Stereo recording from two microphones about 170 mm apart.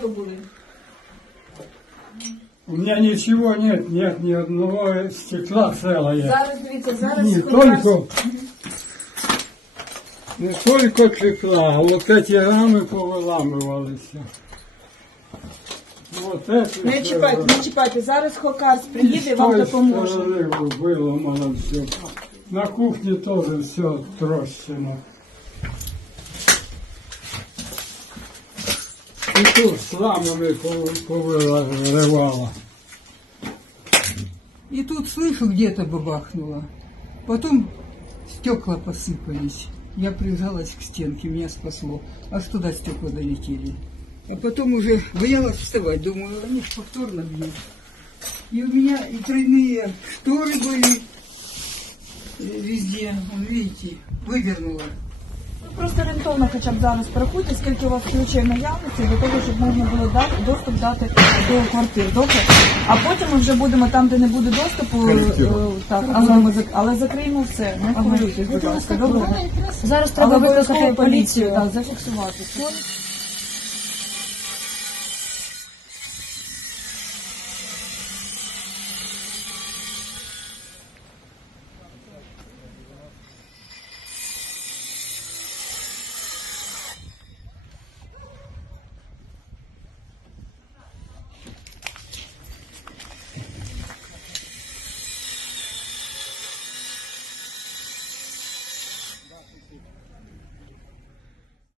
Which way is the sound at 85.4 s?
Centre (ahead or behind).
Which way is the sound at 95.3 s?
30° left (ahead or behind).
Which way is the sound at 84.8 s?
35° left (ahead or behind).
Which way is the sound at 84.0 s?
35° left (ahead or behind).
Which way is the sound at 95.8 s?
Centre (ahead or behind).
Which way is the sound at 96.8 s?
Centre (ahead or behind).